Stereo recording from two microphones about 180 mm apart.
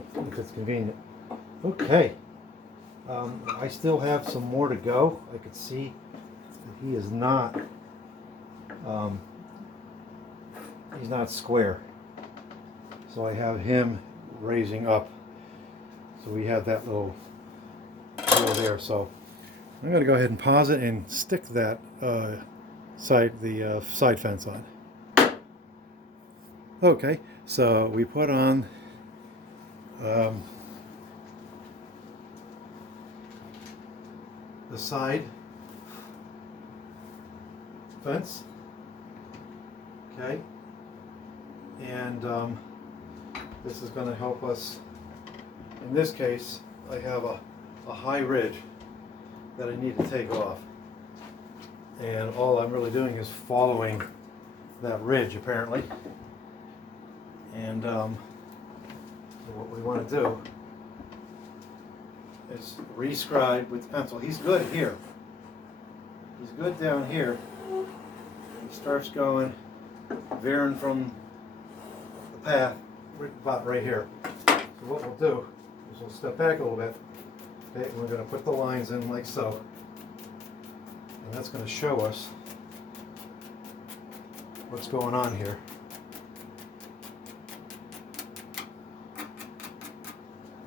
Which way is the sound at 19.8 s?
70° right (ahead or behind).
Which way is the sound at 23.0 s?
50° right (ahead or behind).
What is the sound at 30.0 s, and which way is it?
Speech, 60° right (ahead or behind).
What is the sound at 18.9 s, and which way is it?
Speech, 30° right (ahead or behind).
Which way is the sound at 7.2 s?
20° right (ahead or behind).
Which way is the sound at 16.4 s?
35° right (ahead or behind).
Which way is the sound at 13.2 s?
35° right (ahead or behind).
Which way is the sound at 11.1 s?
35° right (ahead or behind).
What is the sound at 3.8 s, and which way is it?
Speech, 25° right (ahead or behind).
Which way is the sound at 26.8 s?
65° right (ahead or behind).